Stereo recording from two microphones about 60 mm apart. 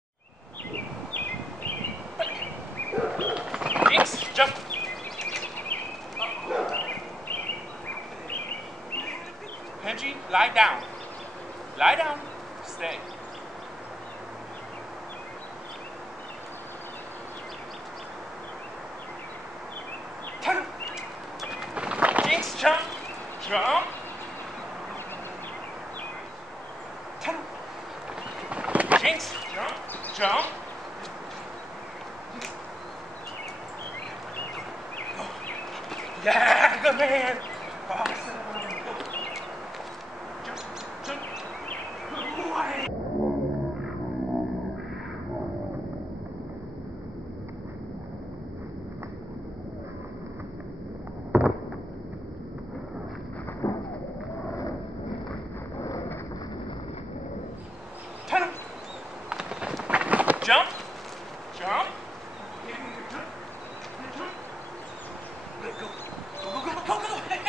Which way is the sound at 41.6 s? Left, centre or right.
Left.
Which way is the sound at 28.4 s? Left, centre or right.
Centre.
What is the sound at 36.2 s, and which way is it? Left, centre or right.
Speech, centre.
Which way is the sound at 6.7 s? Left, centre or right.
Left.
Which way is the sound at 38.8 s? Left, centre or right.
Centre.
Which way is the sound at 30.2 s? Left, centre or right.
Left.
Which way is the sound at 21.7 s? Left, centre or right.
Centre.